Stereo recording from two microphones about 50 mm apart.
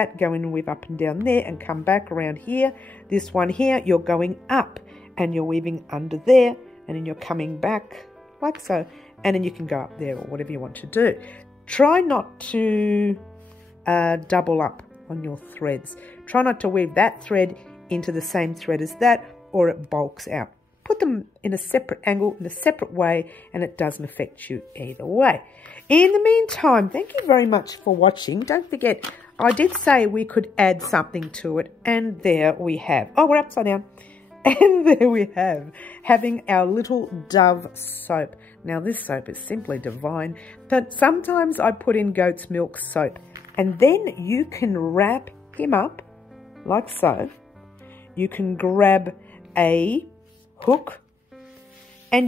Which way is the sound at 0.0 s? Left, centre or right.
Left.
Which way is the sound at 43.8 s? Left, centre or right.
Left.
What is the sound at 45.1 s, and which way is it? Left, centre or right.
A woman's voice, left.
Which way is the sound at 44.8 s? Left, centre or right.
Left.